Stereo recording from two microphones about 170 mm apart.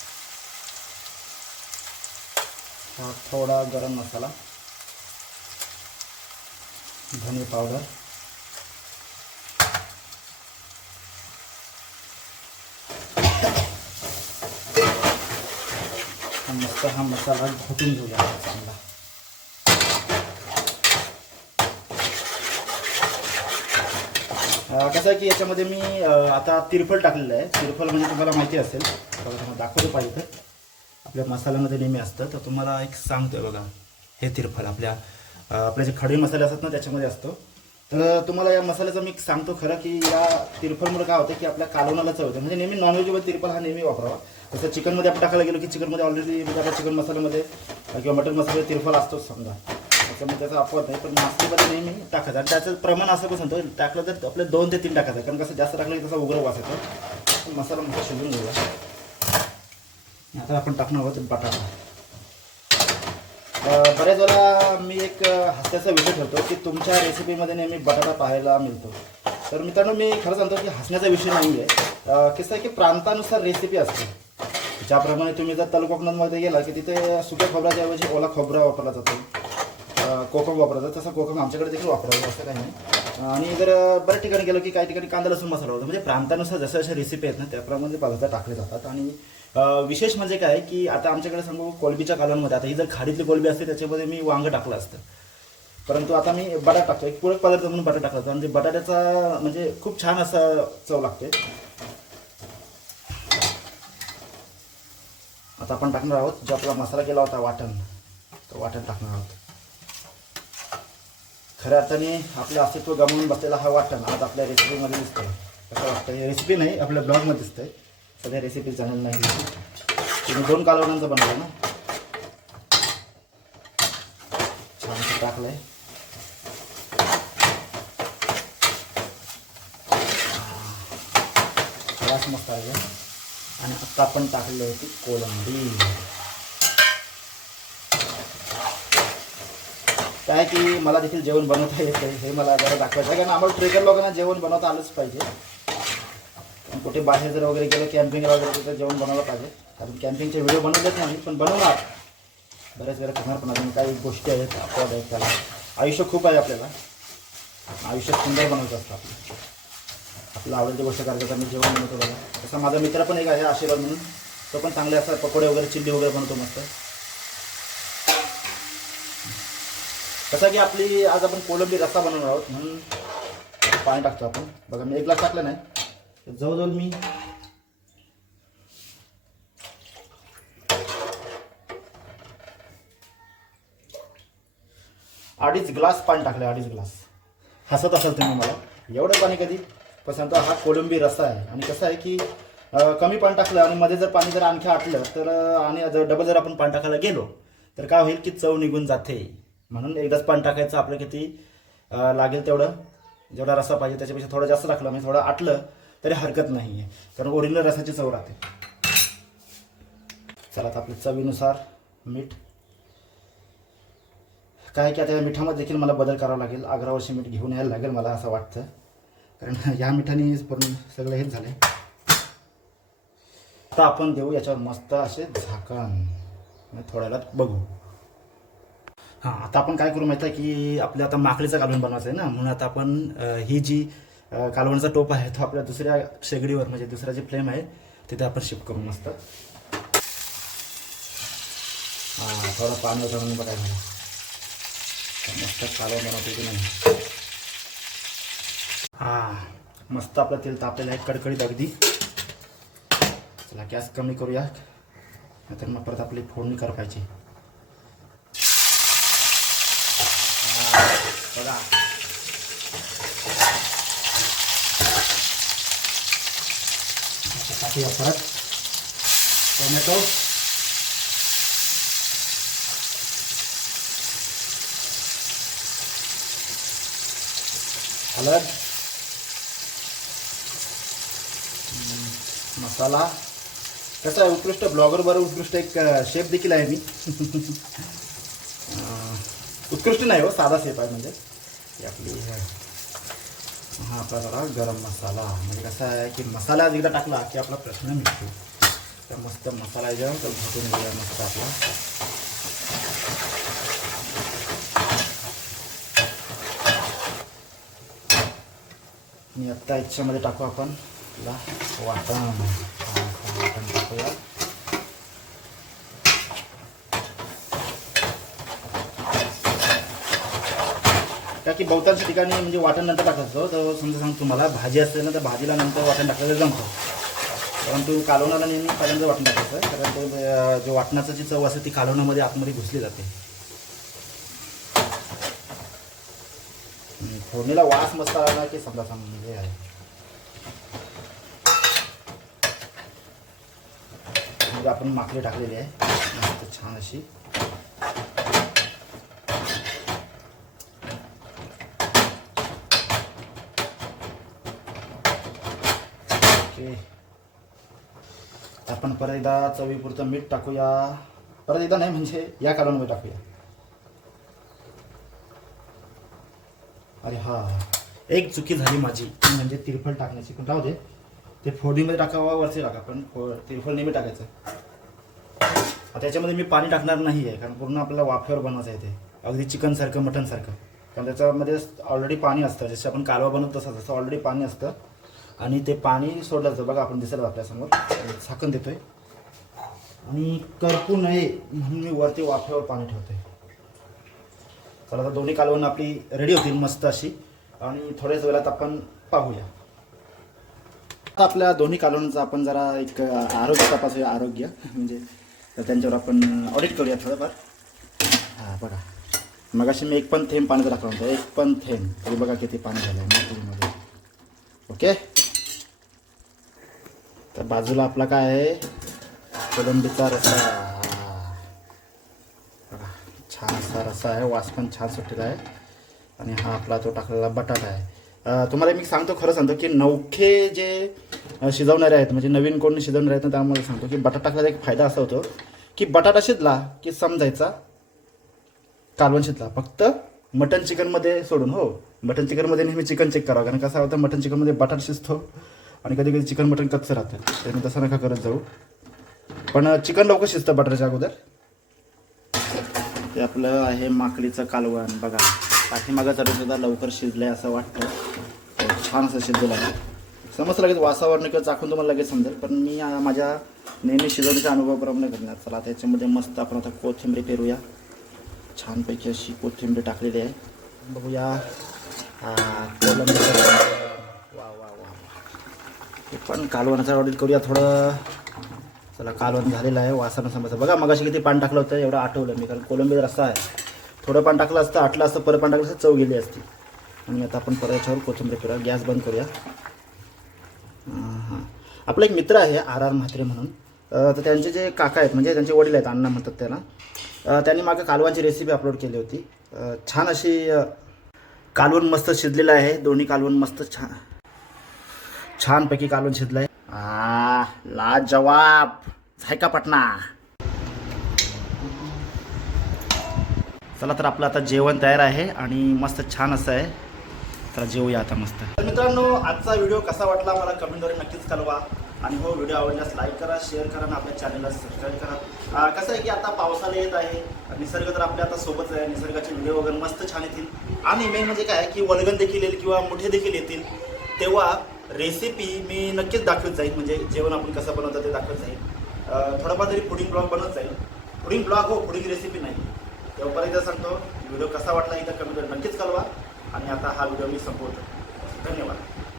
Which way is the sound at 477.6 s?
30° left (ahead or behind).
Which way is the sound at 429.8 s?
30° left (ahead or behind).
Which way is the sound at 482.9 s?
30° right (ahead or behind).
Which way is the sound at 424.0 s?
20° left (ahead or behind).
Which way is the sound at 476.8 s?
25° left (ahead or behind).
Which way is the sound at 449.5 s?
25° left (ahead or behind).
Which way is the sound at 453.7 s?
30° left (ahead or behind).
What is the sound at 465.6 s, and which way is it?
A man's voice, 30° left (ahead or behind).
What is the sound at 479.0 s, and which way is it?
A man's voice, 25° left (ahead or behind).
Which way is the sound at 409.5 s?
20° left (ahead or behind).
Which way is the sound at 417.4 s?
30° left (ahead or behind).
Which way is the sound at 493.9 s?
20° left (ahead or behind).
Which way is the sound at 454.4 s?
5° left (ahead or behind).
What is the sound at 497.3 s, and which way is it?
A man's voice, 20° left (ahead or behind).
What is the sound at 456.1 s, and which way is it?
A man's voice, 30° left (ahead or behind).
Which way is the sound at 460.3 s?
35° left (ahead or behind).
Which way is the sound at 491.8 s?
35° left (ahead or behind).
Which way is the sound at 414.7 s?
30° left (ahead or behind).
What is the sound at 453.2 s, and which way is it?
Speech, 35° left (ahead or behind).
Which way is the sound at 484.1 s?
20° left (ahead or behind).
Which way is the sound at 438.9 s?
35° left (ahead or behind).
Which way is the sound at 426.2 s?
20° left (ahead or behind).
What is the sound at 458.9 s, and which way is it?
A man's voice, 40° left (ahead or behind).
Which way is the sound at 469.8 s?
30° left (ahead or behind).